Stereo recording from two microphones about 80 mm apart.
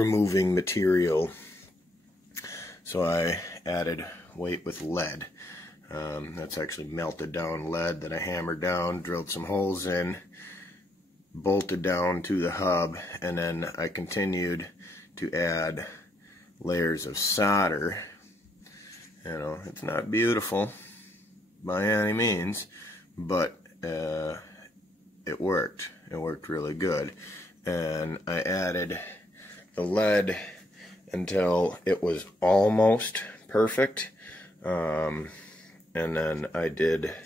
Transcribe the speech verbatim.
removing material. So I added weight with lead. Um, that's actually melted down lead that I hammered down, drilled some holes in, bolted down to the hub, and then I continued to add layers of solder. You know, it's not beautiful by any means, but uh, it worked. It worked really good. And I added the lead until it was almost perfect. Um, and then I did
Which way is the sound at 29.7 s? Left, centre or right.
Centre.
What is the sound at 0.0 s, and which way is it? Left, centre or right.
Speech, left.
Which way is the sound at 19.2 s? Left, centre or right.
Left.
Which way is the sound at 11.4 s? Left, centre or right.
Left.